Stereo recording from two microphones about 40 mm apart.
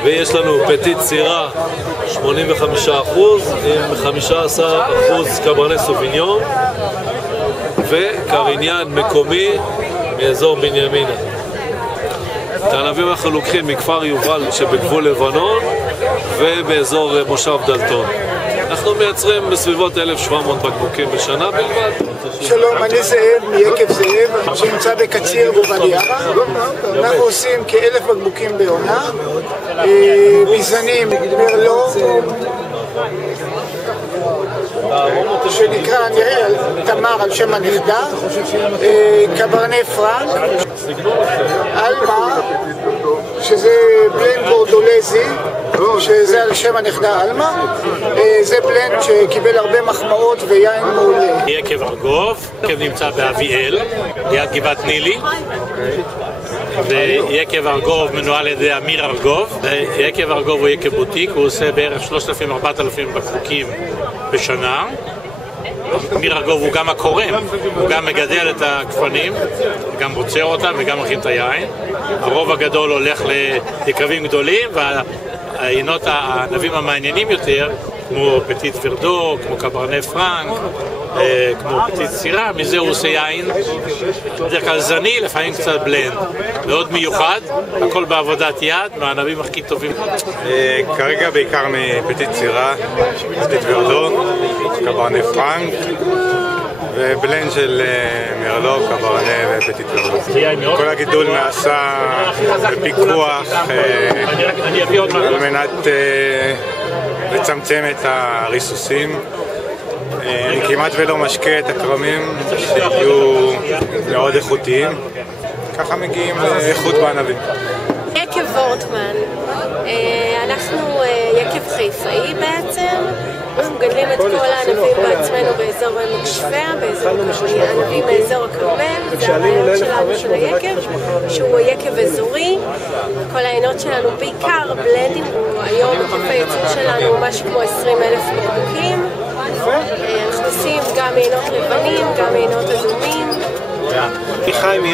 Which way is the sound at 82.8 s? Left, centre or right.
Centre.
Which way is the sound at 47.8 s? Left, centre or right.
Centre.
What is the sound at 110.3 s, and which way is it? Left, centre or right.
A woman's voice, centre.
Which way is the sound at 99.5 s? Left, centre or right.
Centre.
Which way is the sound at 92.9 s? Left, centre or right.
Centre.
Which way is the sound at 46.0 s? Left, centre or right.
Centre.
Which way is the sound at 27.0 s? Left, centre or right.
Centre.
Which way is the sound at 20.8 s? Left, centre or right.
Centre.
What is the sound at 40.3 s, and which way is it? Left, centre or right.
Speech, centre.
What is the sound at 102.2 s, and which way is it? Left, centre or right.
Speech, centre.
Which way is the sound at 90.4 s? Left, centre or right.
Centre.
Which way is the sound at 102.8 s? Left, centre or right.
Centre.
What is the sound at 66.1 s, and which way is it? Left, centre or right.
A man's voice, centre.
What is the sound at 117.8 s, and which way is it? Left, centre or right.
Music, centre.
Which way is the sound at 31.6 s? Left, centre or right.
Centre.